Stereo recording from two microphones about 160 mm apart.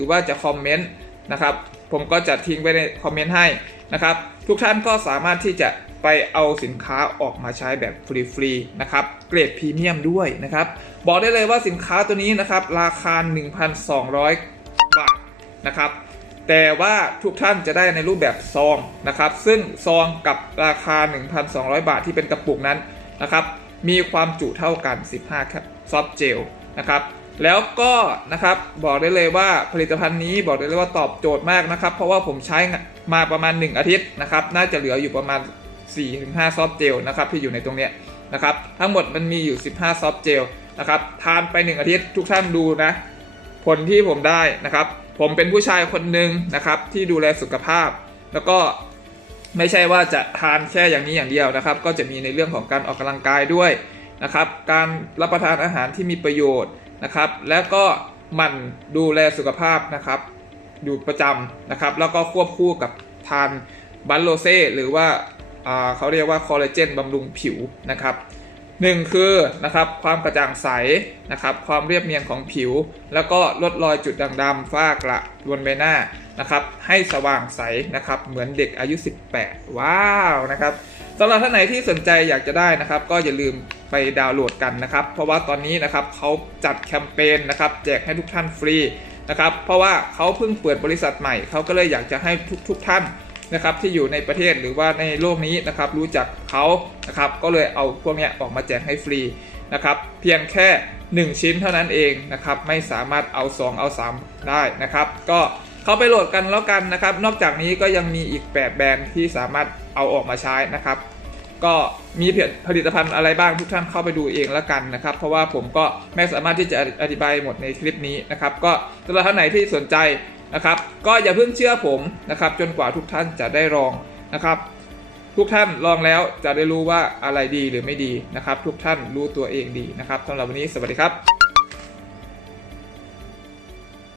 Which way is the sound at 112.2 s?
10° right (ahead or behind).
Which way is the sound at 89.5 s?
10° right (ahead or behind).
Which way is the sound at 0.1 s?
10° right (ahead or behind).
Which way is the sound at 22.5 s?
15° right (ahead or behind).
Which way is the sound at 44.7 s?
10° right (ahead or behind).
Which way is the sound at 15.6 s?
10° right (ahead or behind).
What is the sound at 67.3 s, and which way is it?
A man's voice, 15° right (ahead or behind).